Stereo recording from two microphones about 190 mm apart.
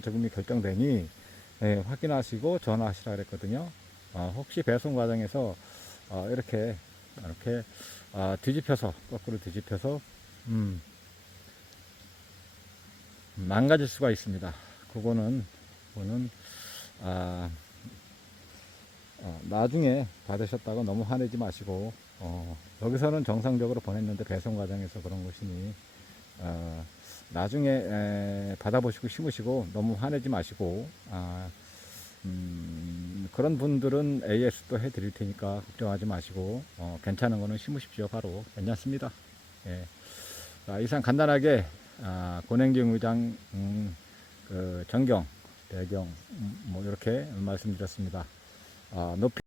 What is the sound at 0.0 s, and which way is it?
Speech, 15° left (ahead or behind).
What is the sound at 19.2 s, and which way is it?
Speech, 25° left (ahead or behind).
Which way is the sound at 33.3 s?
10° left (ahead or behind).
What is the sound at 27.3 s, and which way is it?
Speech, 15° left (ahead or behind).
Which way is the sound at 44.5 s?
10° left (ahead or behind).